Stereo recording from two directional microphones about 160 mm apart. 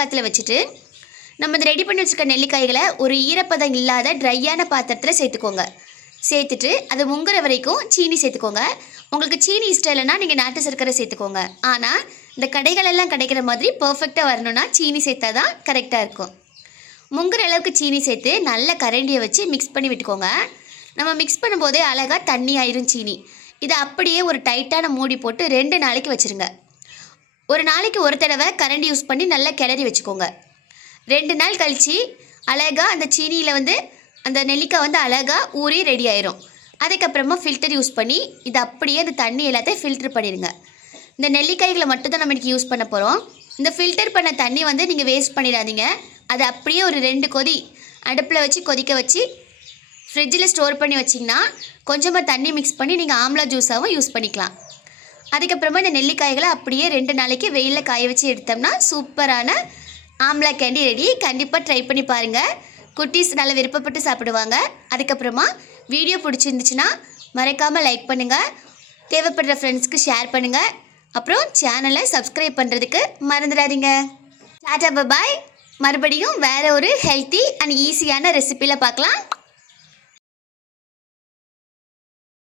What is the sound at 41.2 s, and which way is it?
A woman's voice, 15° left (ahead or behind).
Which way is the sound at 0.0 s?
15° left (ahead or behind).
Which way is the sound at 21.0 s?
15° left (ahead or behind).